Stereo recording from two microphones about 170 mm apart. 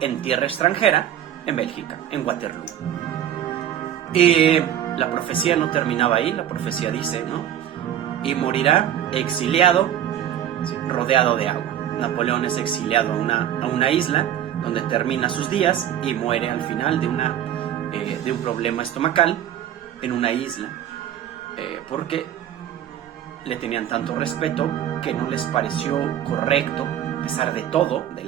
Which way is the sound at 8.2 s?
30° left (ahead or behind).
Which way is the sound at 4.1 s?
30° left (ahead or behind).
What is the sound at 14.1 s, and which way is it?
Speech, 30° left (ahead or behind).